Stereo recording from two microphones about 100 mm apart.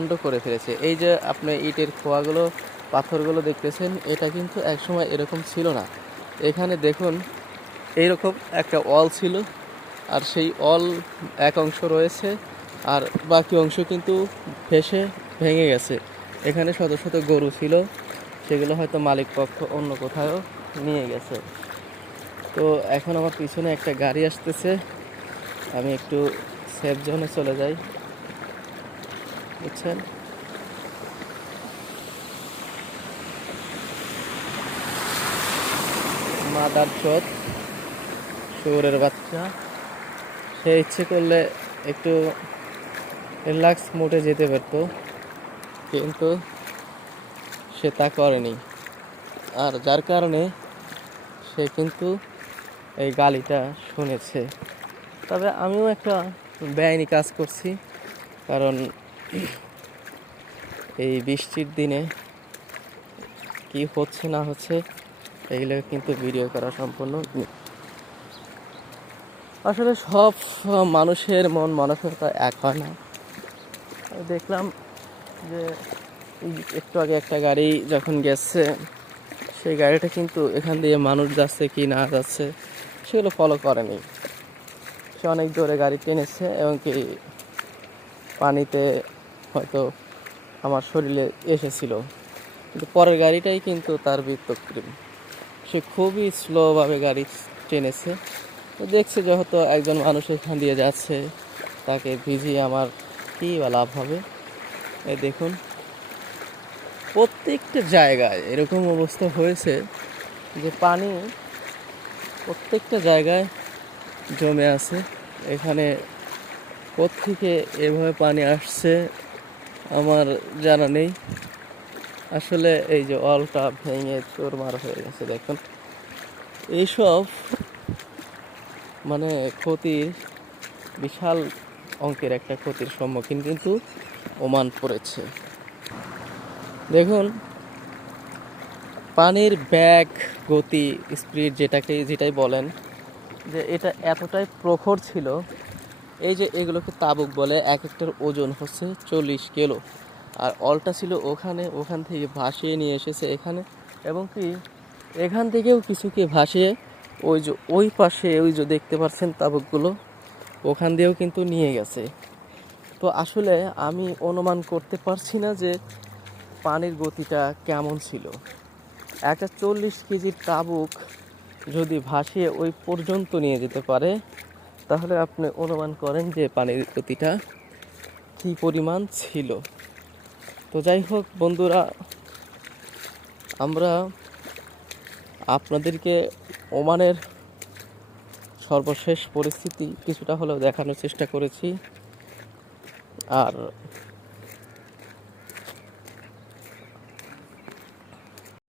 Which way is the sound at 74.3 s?
35° right (ahead or behind).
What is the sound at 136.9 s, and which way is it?
Speech, 80° right.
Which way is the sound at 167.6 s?
55° right (ahead or behind).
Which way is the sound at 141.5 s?
90° right.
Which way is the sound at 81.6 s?
90° right.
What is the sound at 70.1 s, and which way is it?
Speech, 50° right (ahead or behind).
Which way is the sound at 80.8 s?
65° right (ahead or behind).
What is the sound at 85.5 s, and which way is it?
Speech, 35° right (ahead or behind).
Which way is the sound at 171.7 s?
70° right (ahead or behind).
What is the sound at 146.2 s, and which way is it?
Speech, 50° right (ahead or behind).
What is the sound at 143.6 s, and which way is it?
Speech, 45° right (ahead or behind).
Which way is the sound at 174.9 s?
30° right (ahead or behind).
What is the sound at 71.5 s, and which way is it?
Speech, 35° right (ahead or behind).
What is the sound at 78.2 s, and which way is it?
Speech, 40° right (ahead or behind).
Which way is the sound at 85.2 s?
45° right (ahead or behind).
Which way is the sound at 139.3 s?
90° right.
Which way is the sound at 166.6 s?
20° right (ahead or behind).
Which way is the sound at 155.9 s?
70° right (ahead or behind).